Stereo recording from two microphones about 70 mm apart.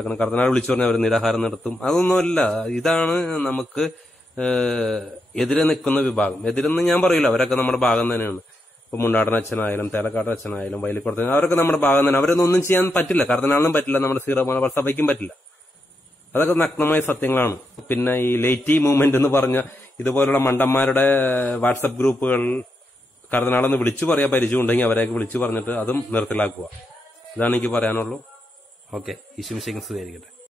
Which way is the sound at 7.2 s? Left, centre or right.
Centre.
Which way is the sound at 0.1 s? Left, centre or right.
Left.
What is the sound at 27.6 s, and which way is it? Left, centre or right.
A man's voice, centre.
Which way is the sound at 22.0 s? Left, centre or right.
Centre.